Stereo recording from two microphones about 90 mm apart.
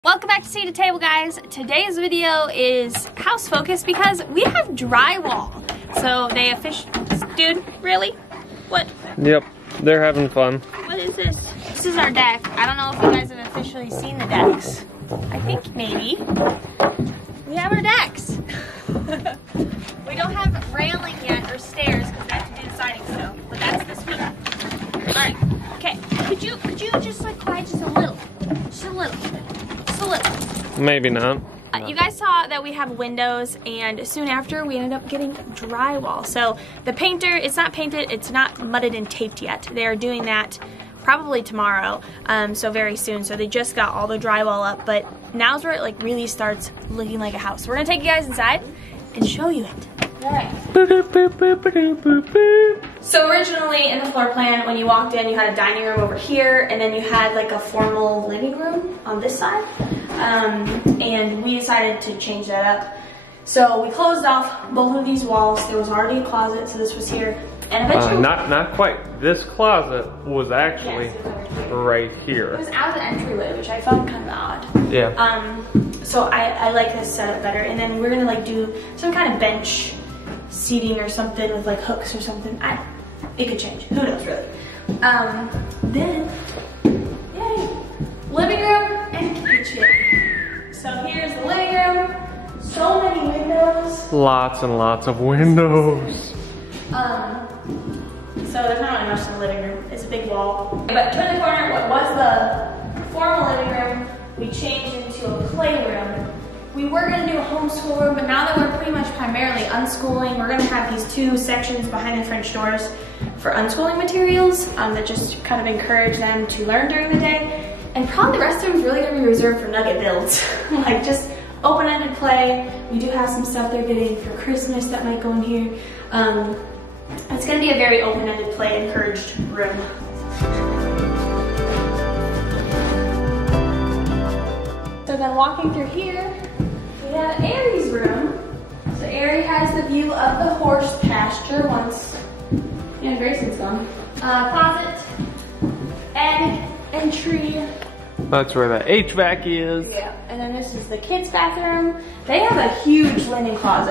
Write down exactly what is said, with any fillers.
Welcome back to Seat at Table, guys. Today's video is house focused because we have drywall. So they officially, dude, really? What? Yep, they're having fun. What is this? This is our deck. I don't know if you guys have officially seen the decks. I think maybe. We have our decks. We don't have railing yet or stairs because I have to do the siding still, but that's this week. All right, okay. Could you, could you just like quiet just a little? Just a little. A little. Maybe not. Uh, you guys saw that we have windows, and soon after we ended up getting drywall. So the painter, it's not painted, it's not mudded and taped yet. They are doing that probably tomorrow, um, so very soon. So they just got all the drywall up, but now's where it like really starts looking like a house. So we're gonna take you guys inside and show you it. Alright. So originally in the floor plan, when you walked in, you had a dining room over here, and then you had like a formal living room on this side. Um, and we decided to change that up. So we closed off both of these walls. There was already a closet, so this was here. And eventually, uh, not not quite. This closet was actually yes, was here. right here. It was out of the entryway, which I found kind of odd. Yeah. Um. So I I like this setup better. And then we're gonna like do some kind of bench seating or something with like hooks or something. I it could change. Who knows really? Um. Then, yay, living room and kitchen. So here's the living room. So many windows. Lots and lots of windows. Um. So there's not really much in the living room. It's a big wall. But turn the corner, what was the formal living room, we changed into a playroom. We were gonna do a homeschool room, but now that we're pretty much primarily unschooling, we're gonna have these two sections behind the French doors for unschooling materials um, that just kind of encourage them to learn during the day. And probably the rest of them is really gonna be reserved for nugget builds. Like just open-ended play. We do have some stuff they're getting for Christmas that might go in here. Um, It's going to be a very open-ended, play-encouraged room. So then walking through here, we have Ari's room. So Ari has the view of the horse pasture once, yeah, Grayson's gone. Uh, closet, egg, entry. That's where the H V A C is. Yeah, and then this is the kids' bathroom. They have a huge linen closet.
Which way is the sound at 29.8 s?
5° left (ahead or behind).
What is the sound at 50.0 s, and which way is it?
Speech, 15° left (ahead or behind).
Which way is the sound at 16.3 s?
20° right (ahead or behind).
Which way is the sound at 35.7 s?
15° right (ahead or behind).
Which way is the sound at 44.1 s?
Centre (ahead or behind).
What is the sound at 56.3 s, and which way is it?
A woman's voice, 20° right (ahead or behind).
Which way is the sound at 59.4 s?
20° left (ahead or behind).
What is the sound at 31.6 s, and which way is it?
A woman's voice, centre (ahead or behind).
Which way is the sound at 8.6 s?
20° left (ahead or behind).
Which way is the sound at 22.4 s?
15° left (ahead or behind).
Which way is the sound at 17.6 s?
5° right (ahead or behind).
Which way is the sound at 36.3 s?
Centre (ahead or behind).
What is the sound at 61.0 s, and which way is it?
Speech, 20° left (ahead or behind).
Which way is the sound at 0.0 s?
Centre (ahead or behind).